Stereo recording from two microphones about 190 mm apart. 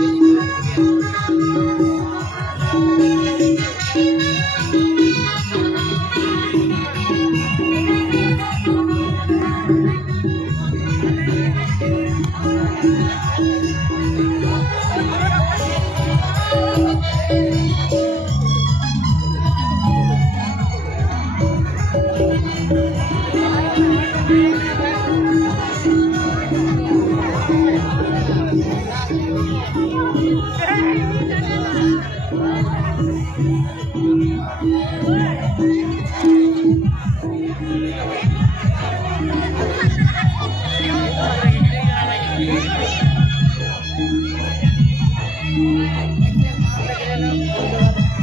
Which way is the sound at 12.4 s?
55° right (ahead or behind).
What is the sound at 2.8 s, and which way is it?
Music, 30° left (ahead or behind).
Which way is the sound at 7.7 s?
30° left (ahead or behind).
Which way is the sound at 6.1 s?
40° left (ahead or behind).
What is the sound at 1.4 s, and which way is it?
Music, 25° right (ahead or behind).